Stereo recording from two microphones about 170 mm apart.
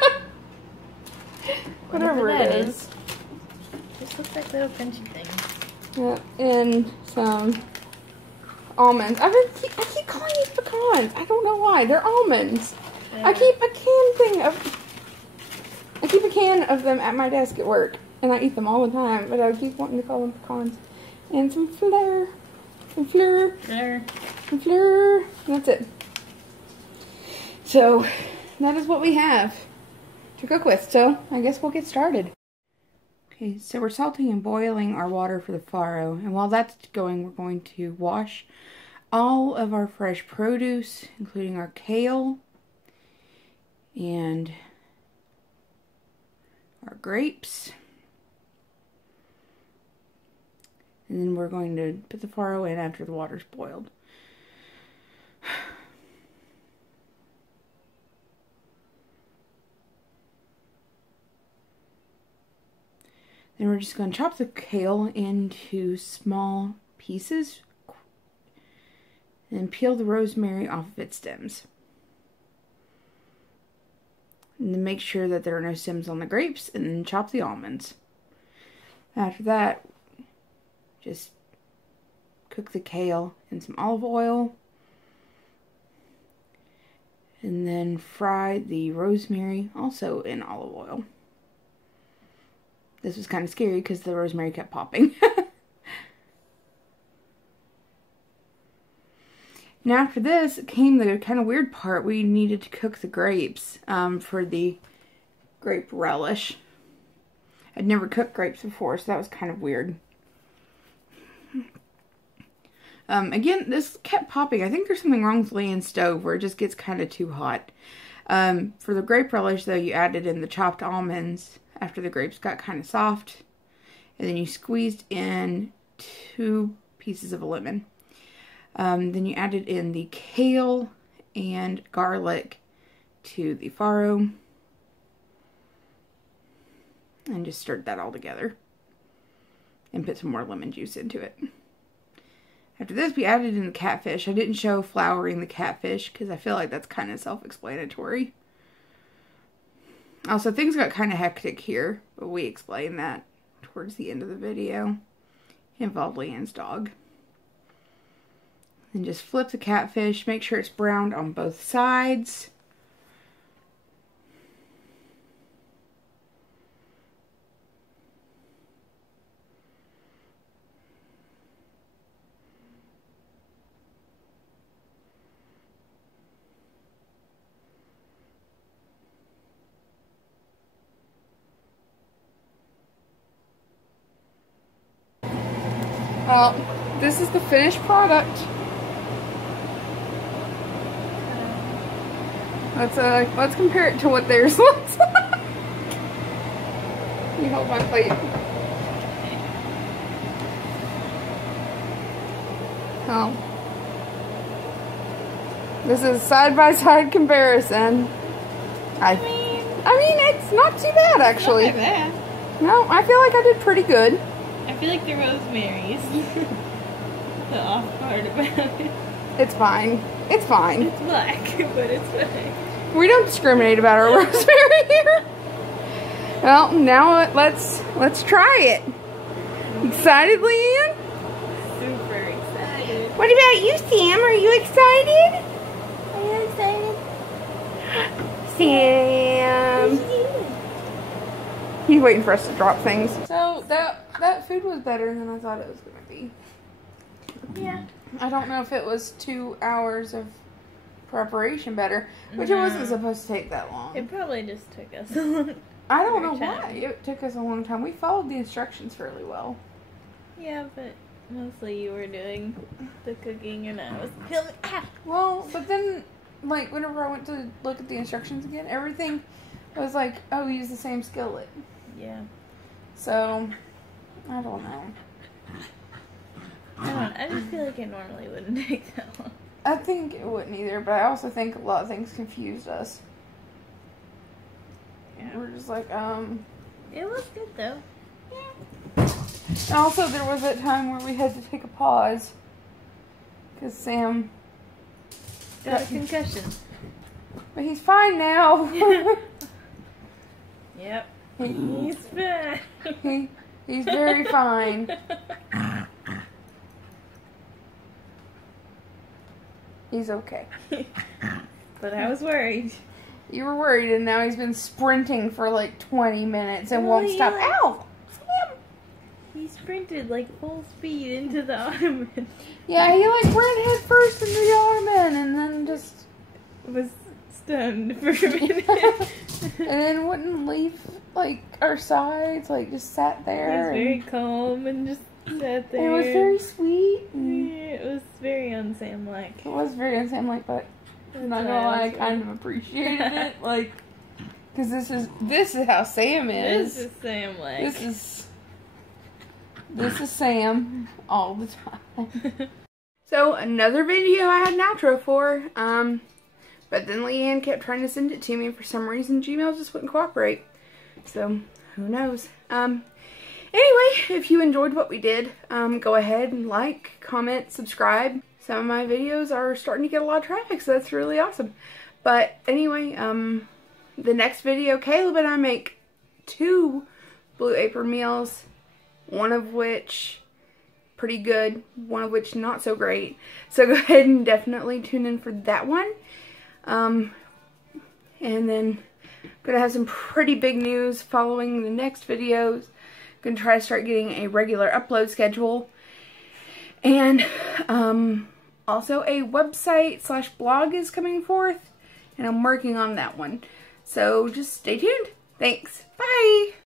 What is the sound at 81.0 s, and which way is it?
Speech, centre (ahead or behind).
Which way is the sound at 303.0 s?
20° left (ahead or behind).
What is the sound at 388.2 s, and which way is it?
Speech, 10° left (ahead or behind).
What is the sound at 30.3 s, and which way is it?
A woman's voice, 55° right (ahead or behind).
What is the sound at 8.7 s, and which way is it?
Speech, 20° right (ahead or behind).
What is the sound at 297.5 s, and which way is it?
A woman's voice, 15° left (ahead or behind).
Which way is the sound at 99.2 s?
5° left (ahead or behind).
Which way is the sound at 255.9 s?
20° left (ahead or behind).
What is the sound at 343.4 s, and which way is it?
A woman's voice, 15° left (ahead or behind).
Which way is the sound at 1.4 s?
20° right (ahead or behind).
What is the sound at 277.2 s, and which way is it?
A woman's voice, centre (ahead or behind).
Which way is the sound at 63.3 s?
Centre (ahead or behind).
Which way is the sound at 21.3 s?
30° right (ahead or behind).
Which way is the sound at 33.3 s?
Centre (ahead or behind).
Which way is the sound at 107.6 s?
Centre (ahead or behind).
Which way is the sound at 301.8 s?
10° right (ahead or behind).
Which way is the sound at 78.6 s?
Centre (ahead or behind).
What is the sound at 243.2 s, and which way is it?
A woman's voice, 25° left (ahead or behind).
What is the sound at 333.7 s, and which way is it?
A woman's voice, 10° right (ahead or behind).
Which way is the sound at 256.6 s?
20° left (ahead or behind).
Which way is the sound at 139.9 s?
Centre (ahead or behind).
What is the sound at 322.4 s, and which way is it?
A woman's voice, 25° left (ahead or behind).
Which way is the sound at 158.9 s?
Centre (ahead or behind).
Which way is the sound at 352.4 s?
Centre (ahead or behind).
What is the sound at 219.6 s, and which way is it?
A woman's voice, 15° left (ahead or behind).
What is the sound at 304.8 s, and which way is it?
A woman's voice, centre (ahead or behind).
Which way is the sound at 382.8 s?
10° left (ahead or behind).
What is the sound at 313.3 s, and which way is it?
A woman's voice, 15° left (ahead or behind).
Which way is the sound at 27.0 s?
30° right (ahead or behind).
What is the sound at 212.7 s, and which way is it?
A woman's voice, 15° left (ahead or behind).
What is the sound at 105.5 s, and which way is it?
A woman's voice, 15° left (ahead or behind).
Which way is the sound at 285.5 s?
15° left (ahead or behind).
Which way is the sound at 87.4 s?
Centre (ahead or behind).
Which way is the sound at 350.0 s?
25° left (ahead or behind).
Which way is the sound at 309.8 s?
20° left (ahead or behind).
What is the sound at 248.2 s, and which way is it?
A woman's voice, 20° left (ahead or behind).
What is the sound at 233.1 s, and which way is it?
A woman's voice, 5° right (ahead or behind).